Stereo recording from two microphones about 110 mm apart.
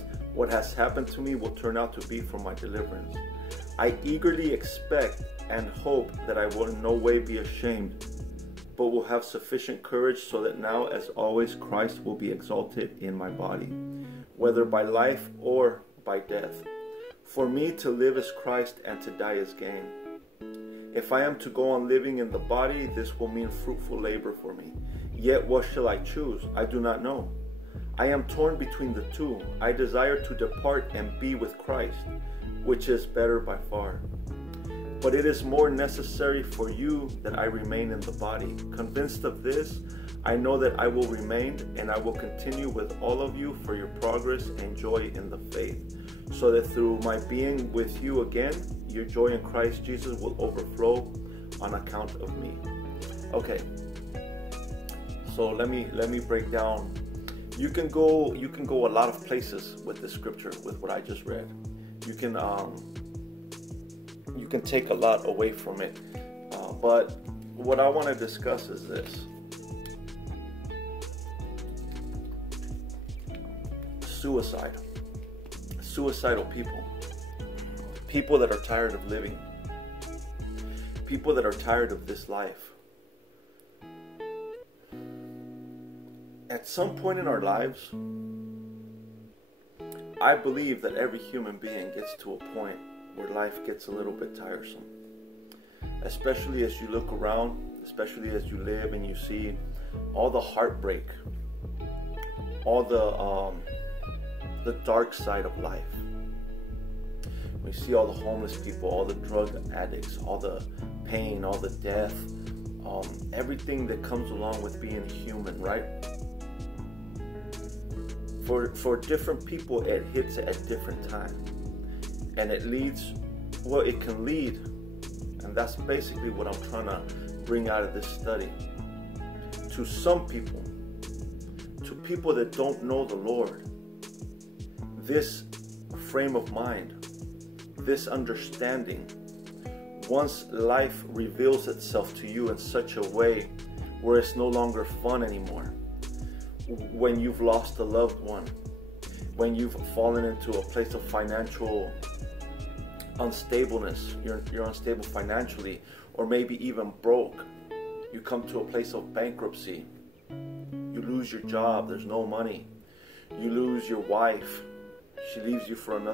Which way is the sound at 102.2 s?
30° right (ahead or behind).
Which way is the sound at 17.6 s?
35° right (ahead or behind).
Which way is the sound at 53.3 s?
30° right (ahead or behind).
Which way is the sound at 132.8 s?
30° right (ahead or behind).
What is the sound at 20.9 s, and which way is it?
Speech, 30° right (ahead or behind).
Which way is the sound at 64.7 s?
50° right (ahead or behind).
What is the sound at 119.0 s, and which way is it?
Speech, 30° right (ahead or behind).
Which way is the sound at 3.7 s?
30° right (ahead or behind).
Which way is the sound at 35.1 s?
30° right (ahead or behind).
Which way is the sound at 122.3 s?
30° right (ahead or behind).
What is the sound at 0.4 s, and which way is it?
Speech, 30° right (ahead or behind).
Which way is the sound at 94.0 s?
40° right (ahead or behind).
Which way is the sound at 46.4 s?
30° right (ahead or behind).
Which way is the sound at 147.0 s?
35° right (ahead or behind).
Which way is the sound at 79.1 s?
30° right (ahead or behind).